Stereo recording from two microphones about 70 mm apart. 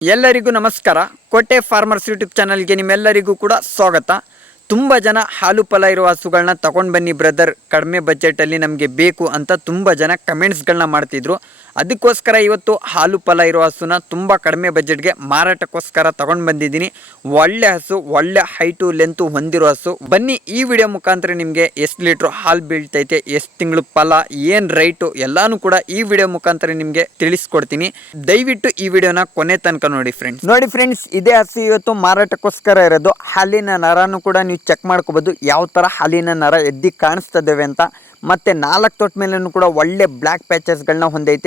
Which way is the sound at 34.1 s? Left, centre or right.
Centre.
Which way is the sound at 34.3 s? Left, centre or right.
Left.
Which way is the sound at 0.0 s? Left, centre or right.
Right.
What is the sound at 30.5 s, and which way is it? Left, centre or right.
Speech, left.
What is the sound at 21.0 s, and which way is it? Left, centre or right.
Speech, right.